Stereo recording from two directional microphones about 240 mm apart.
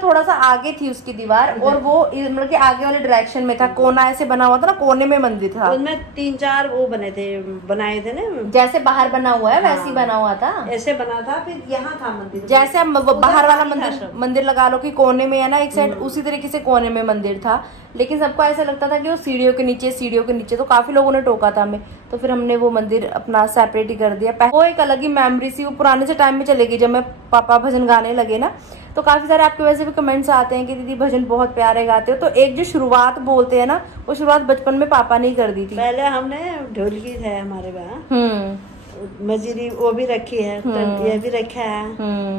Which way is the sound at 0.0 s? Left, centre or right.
Centre.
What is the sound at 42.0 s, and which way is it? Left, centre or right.
A woman's voice, centre.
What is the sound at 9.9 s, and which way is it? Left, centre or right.
A woman's voice, centre.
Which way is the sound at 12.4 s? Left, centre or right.
Centre.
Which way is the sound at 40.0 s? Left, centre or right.
Right.